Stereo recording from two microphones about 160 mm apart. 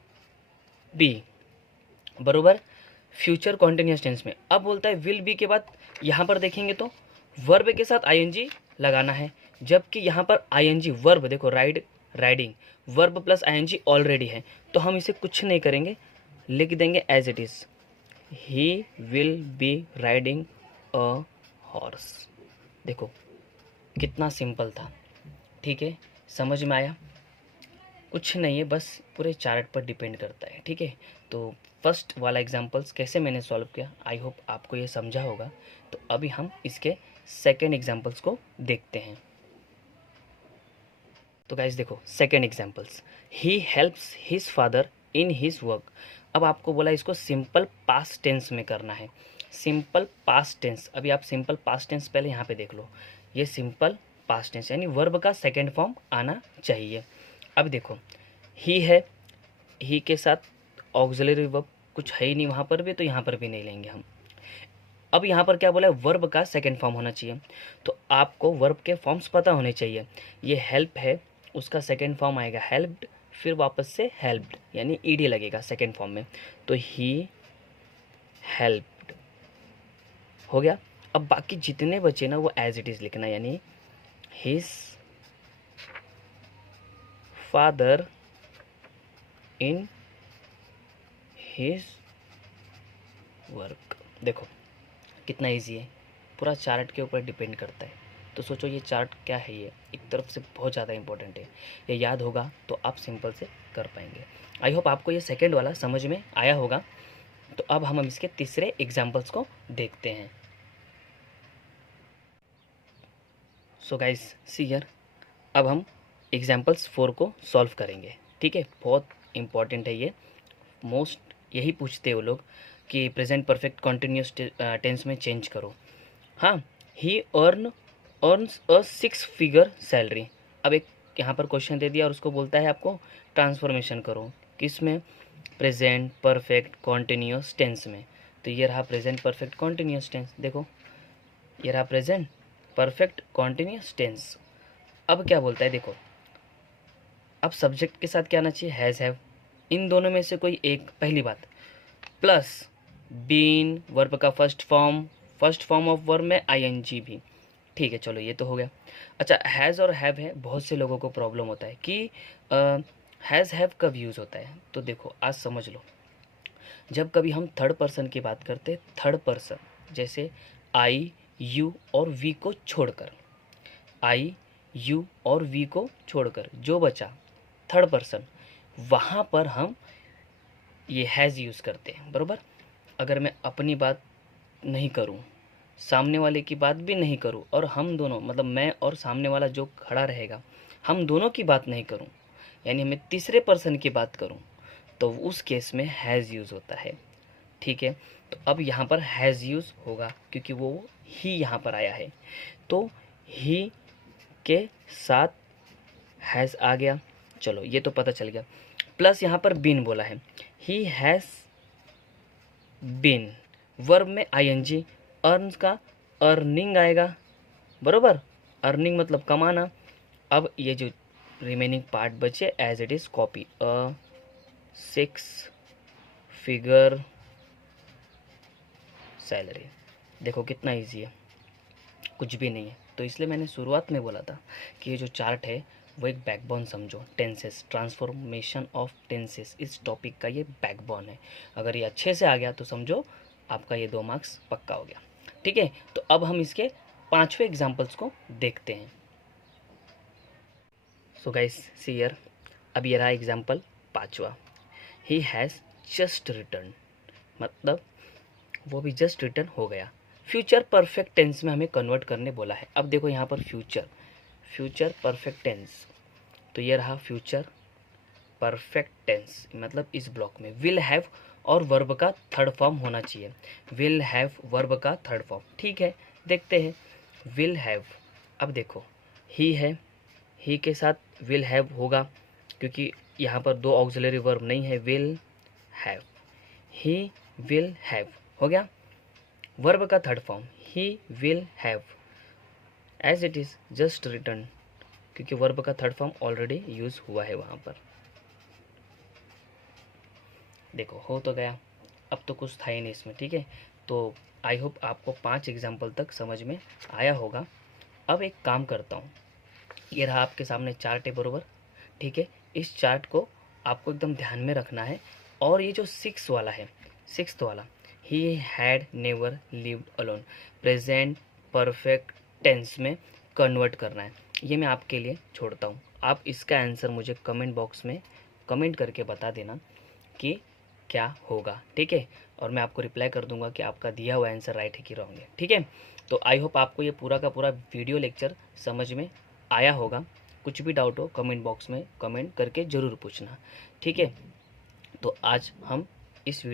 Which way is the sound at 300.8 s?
45° left (ahead or behind).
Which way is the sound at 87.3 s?
50° left (ahead or behind).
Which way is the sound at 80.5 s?
50° left (ahead or behind).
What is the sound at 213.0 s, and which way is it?
Speech, 50° left (ahead or behind).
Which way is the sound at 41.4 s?
50° left (ahead or behind).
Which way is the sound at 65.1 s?
50° left (ahead or behind).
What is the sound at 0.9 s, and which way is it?
Speech, 45° left (ahead or behind).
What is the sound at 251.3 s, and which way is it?
Speech, 55° left (ahead or behind).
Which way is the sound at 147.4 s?
55° left (ahead or behind).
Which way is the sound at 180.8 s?
55° left (ahead or behind).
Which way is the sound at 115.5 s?
50° left (ahead or behind).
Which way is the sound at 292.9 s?
60° left (ahead or behind).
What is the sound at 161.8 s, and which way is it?
Speech, 55° left (ahead or behind).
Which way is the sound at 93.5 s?
50° left (ahead or behind).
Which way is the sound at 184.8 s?
50° left (ahead or behind).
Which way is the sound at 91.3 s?
50° left (ahead or behind).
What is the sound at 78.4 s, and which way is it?
Speech, 50° left (ahead or behind).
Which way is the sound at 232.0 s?
50° left (ahead or behind).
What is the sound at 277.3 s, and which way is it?
Speech, 55° left (ahead or behind).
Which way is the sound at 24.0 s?
45° left (ahead or behind).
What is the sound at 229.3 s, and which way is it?
Speech, 55° left (ahead or behind).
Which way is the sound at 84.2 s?
50° left (ahead or behind).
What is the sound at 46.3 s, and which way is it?
Speech, 50° left (ahead or behind).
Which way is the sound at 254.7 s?
55° left (ahead or behind).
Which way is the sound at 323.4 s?
50° left (ahead or behind).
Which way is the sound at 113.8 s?
50° left (ahead or behind).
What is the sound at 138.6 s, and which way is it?
Speech, 50° left (ahead or behind).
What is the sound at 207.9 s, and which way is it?
Speech, 55° left (ahead or behind).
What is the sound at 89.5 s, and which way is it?
Speech, 50° left (ahead or behind).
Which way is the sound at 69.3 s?
50° left (ahead or behind).